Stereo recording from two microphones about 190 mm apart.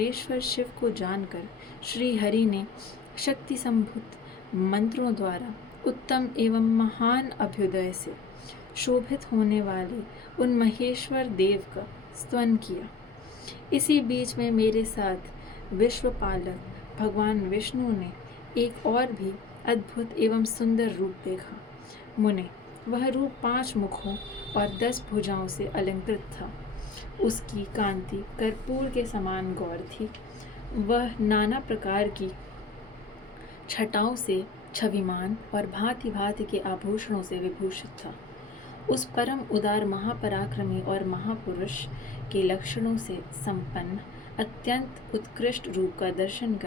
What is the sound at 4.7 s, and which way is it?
A woman's voice, 55° left (ahead or behind).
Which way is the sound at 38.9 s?
40° left (ahead or behind).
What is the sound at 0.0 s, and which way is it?
A woman's voice, 55° left (ahead or behind).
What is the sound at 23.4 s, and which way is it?
A woman's voice, 55° left (ahead or behind).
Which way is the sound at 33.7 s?
50° left (ahead or behind).